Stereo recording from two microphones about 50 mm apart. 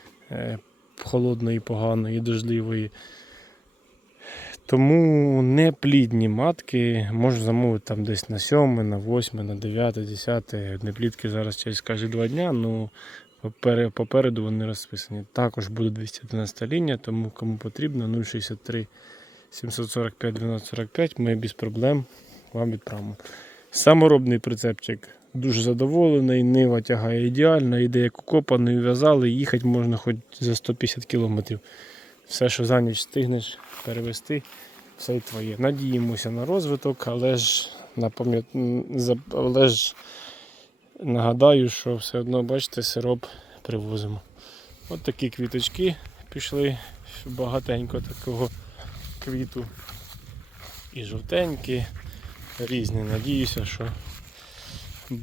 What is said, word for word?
холодної, поганої, дождливої. Тому неплідні матки можна замовити там десь на сьоме, на восьме, на дев'яте, десяте. Неплідки зараз через кожні два дні, але попереду вони розписані. Також буде двісті одинадцята лінія, тому кому потрібно нуль шістдесят три сімсот сорок п'ять дванадцять сорок п'ять, ми без проблем вам відправимо. Саморобний прицепчик дуже задоволений, нива тягає ідеально, йде як укопаний, в'язали, їхати можна хоч за сто п'ятдесят кілометрів. Все, що за ніч встигнеш перевезти, все й твоє. Надіємося на розвиток, але ж, напам'ят... але ж нагадаю, що все одно, бачите, сироп привозимо. От такі квіточки пішли, багатенько такого квіту. І жовтенькі, різні. Надіюся, що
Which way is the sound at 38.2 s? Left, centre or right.
Left.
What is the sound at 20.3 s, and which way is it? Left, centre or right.
Speech, left.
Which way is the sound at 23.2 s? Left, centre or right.
Left.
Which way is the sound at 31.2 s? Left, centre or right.
Right.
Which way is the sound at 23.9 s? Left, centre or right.
Left.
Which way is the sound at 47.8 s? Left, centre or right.
Centre.